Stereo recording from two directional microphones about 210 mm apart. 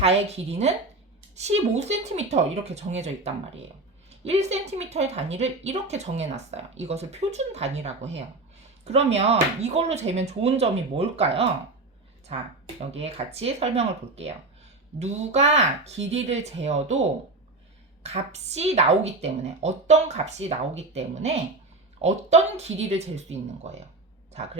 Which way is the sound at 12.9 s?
30° right (ahead or behind).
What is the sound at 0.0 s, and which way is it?
A woman's voice, 30° right (ahead or behind).